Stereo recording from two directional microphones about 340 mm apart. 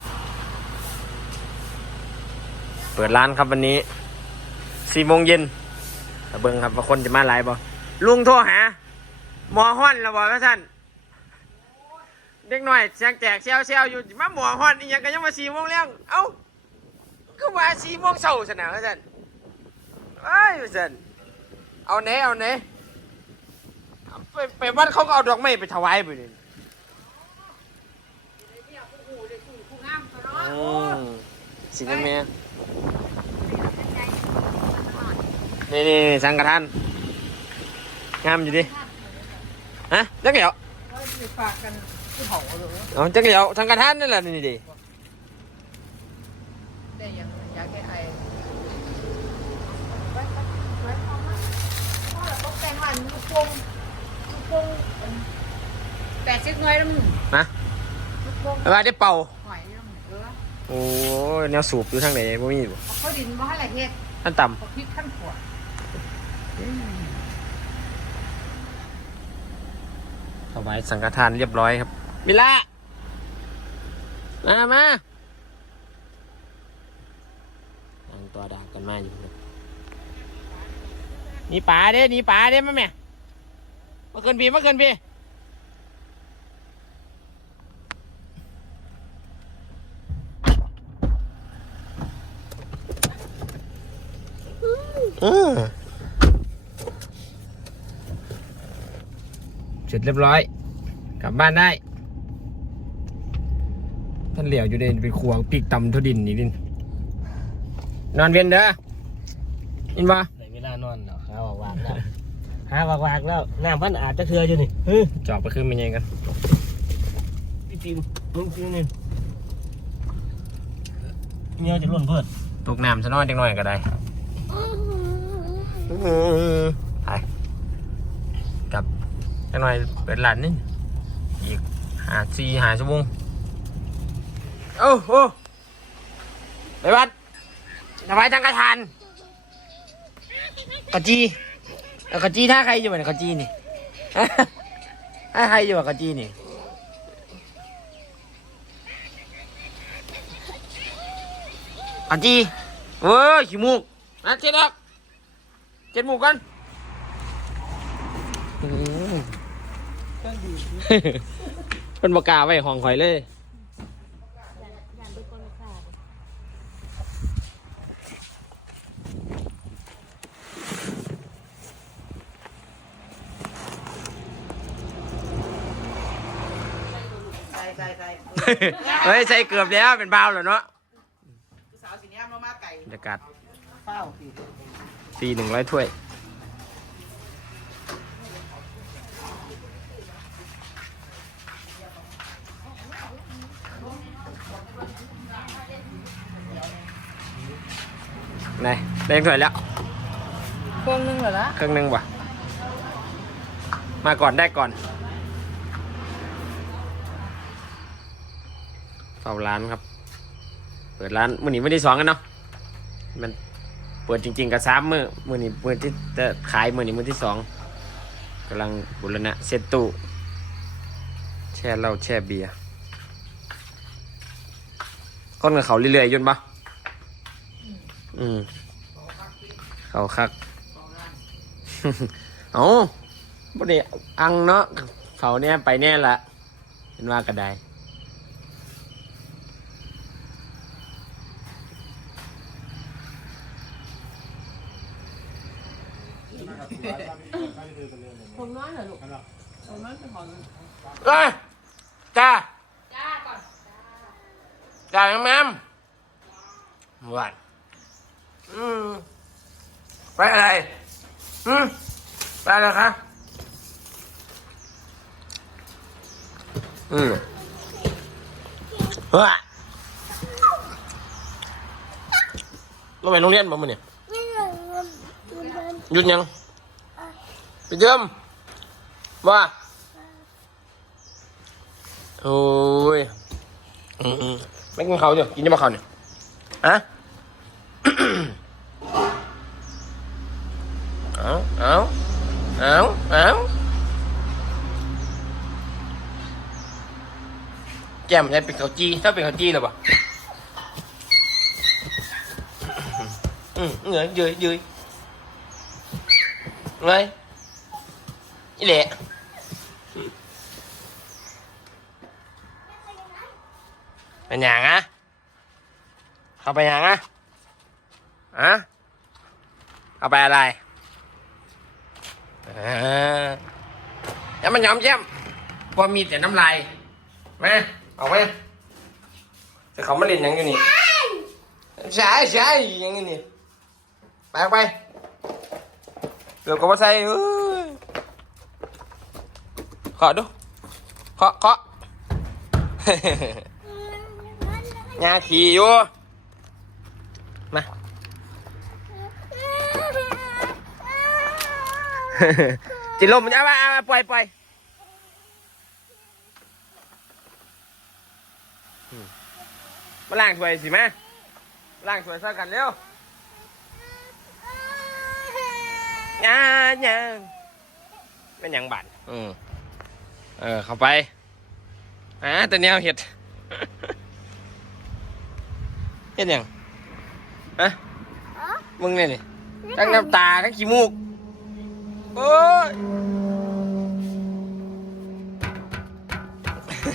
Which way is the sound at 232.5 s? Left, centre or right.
Centre.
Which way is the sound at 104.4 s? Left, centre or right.
Centre.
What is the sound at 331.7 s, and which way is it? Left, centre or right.
Speech, centre.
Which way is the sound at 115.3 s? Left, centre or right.
Centre.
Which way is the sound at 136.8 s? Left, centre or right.
Centre.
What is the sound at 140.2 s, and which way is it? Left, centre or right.
Vehicle, centre.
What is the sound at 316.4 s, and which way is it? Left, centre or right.
Speech, centre.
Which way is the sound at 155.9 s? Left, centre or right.
Centre.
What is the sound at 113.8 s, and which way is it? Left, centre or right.
Speech, centre.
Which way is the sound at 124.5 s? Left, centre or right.
Right.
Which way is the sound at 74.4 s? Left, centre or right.
Centre.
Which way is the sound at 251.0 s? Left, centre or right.
Centre.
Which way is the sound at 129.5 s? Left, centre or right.
Centre.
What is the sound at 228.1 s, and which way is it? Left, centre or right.
Speech, right.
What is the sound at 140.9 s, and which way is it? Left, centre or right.
Speech, centre.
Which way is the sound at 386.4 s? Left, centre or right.
Centre.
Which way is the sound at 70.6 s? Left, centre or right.
Centre.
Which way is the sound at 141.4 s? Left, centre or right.
Right.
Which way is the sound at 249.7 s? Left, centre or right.
Centre.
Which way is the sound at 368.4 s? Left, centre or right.
Centre.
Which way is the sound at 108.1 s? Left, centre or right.
Centre.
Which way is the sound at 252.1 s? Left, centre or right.
Centre.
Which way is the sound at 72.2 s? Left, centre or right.
Centre.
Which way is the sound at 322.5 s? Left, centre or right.
Centre.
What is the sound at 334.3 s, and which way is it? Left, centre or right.
Speech, centre.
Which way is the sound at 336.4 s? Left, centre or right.
Centre.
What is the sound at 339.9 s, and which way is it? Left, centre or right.
Speech, centre.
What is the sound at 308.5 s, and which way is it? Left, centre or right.
Speech, centre.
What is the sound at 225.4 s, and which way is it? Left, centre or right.
Speech, centre.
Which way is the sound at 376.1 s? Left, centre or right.
Centre.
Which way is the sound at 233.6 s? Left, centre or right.
Right.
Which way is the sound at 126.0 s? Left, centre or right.
Centre.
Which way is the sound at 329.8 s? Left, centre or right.
Centre.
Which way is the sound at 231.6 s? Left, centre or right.
Centre.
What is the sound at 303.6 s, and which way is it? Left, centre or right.
Speech, centre.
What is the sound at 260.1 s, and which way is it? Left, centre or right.
A man's voice, centre.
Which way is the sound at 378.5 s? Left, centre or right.
Centre.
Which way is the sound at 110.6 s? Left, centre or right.
Centre.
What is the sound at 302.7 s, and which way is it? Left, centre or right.
Music, centre.